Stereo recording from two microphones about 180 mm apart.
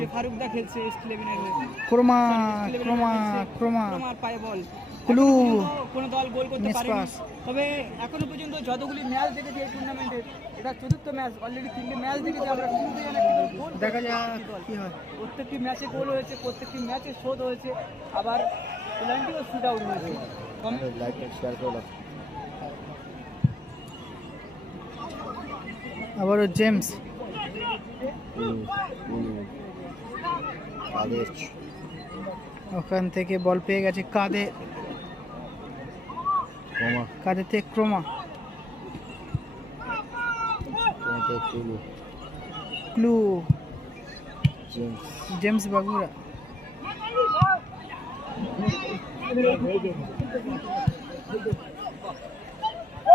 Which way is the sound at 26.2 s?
5° right (ahead or behind).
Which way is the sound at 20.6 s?
35° right (ahead or behind).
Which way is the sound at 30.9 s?
65° right (ahead or behind).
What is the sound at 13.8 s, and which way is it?
A man's voice, 10° left (ahead or behind).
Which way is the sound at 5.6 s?
50° right (ahead or behind).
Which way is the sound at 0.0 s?
50° right (ahead or behind).